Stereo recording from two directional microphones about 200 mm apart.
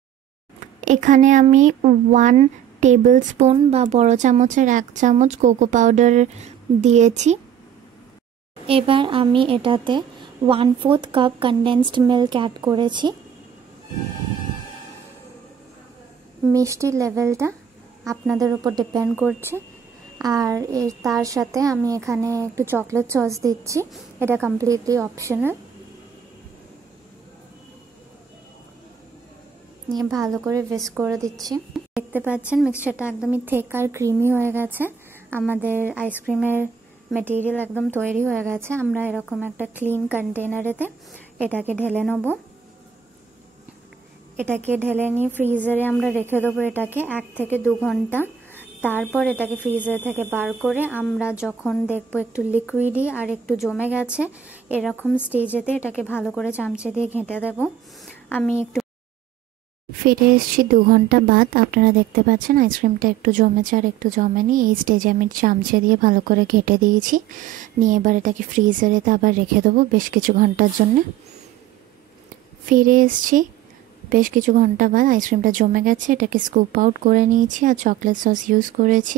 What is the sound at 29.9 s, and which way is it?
Speech, 15° right (ahead or behind).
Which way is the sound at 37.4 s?
10° left (ahead or behind).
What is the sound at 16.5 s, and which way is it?
Speech, 15° right (ahead or behind).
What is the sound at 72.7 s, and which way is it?
A woman's voice, 45° right (ahead or behind).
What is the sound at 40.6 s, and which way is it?
Speech, 10° left (ahead or behind).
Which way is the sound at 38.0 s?
10° right (ahead or behind).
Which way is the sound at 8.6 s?
25° right (ahead or behind).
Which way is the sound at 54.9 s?
10° left (ahead or behind).